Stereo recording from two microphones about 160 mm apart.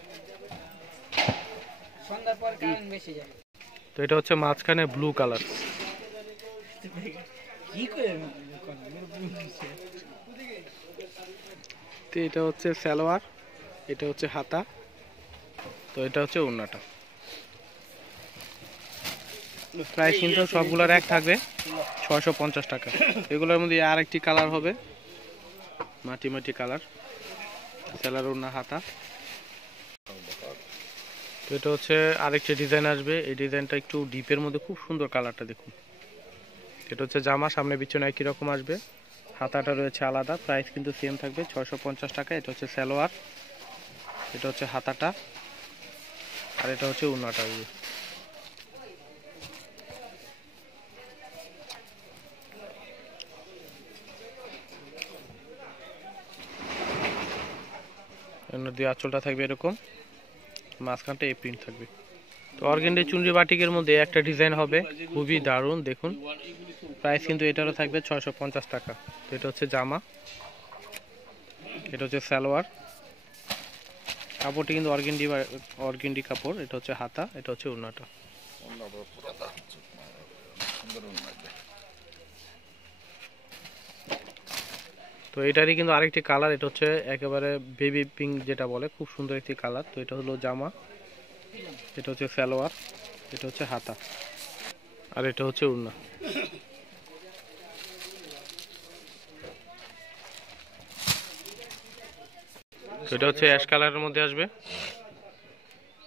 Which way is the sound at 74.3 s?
5° left (ahead or behind).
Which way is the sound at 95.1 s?
5° left (ahead or behind).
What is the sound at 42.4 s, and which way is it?
Speech, centre (ahead or behind).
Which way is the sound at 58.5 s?
5° left (ahead or behind).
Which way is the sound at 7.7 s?
60° right (ahead or behind).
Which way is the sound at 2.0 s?
65° right (ahead or behind).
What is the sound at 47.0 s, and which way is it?
Speech, centre (ahead or behind).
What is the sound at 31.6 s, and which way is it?
Speech, 5° left (ahead or behind).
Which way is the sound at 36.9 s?
15° left (ahead or behind).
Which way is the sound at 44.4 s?
Centre (ahead or behind).